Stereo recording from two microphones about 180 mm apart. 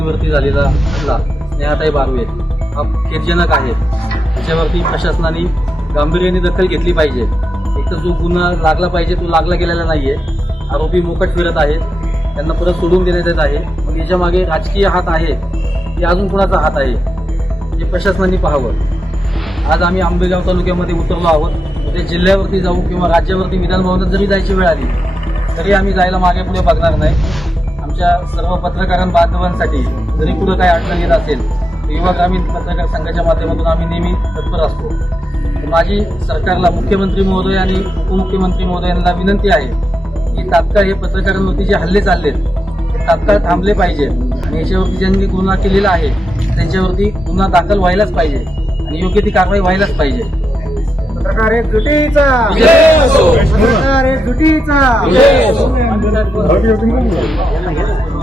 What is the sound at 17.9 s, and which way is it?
Speech, centre (ahead or behind).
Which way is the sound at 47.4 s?
Centre (ahead or behind).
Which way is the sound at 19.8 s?
Centre (ahead or behind).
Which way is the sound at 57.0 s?
Centre (ahead or behind).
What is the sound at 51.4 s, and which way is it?
Music, 10° left (ahead or behind).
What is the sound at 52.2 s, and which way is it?
Speech, centre (ahead or behind).